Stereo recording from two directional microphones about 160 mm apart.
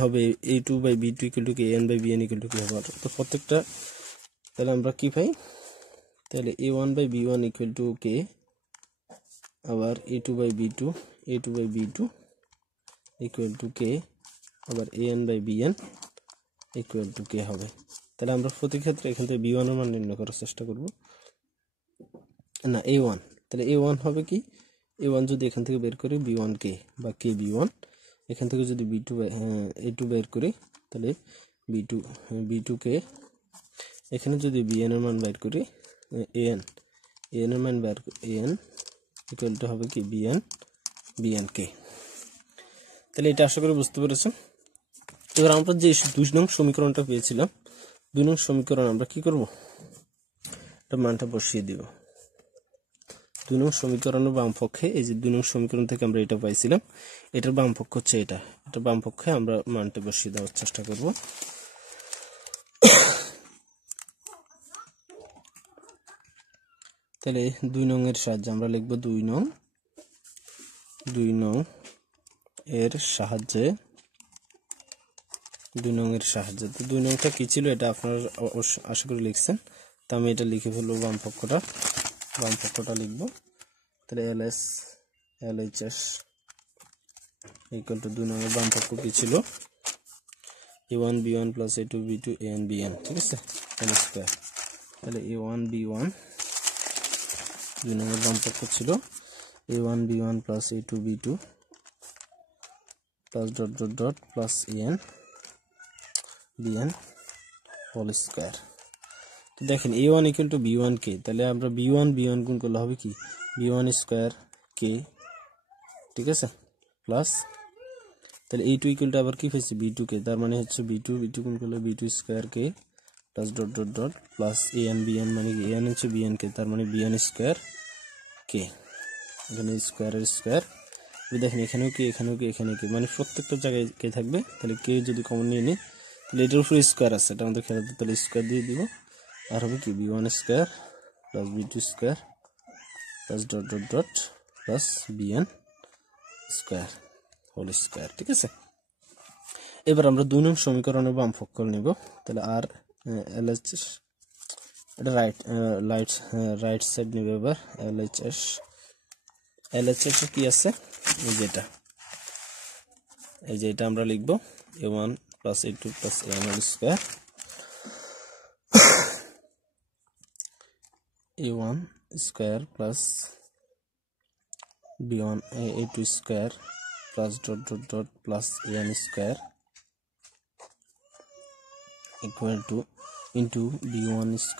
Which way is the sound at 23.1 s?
35° right (ahead or behind).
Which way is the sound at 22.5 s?
35° right (ahead or behind).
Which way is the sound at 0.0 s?
55° right (ahead or behind).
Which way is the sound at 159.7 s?
40° right (ahead or behind).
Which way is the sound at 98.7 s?
30° right (ahead or behind).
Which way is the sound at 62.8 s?
35° right (ahead or behind).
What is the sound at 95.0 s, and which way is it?
Speech, 10° right (ahead or behind).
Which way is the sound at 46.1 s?
40° right (ahead or behind).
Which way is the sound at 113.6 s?
30° right (ahead or behind).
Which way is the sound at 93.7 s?
20° right (ahead or behind).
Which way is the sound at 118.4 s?
30° right (ahead or behind).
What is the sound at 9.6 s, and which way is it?
Speech, 35° right (ahead or behind).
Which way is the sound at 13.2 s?
35° right (ahead or behind).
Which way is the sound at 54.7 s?
50° right (ahead or behind).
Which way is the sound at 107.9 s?
20° right (ahead or behind).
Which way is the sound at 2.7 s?
35° right (ahead or behind).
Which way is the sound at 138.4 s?
30° right (ahead or behind).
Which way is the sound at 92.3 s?
40° right (ahead or behind).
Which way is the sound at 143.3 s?
30° right (ahead or behind).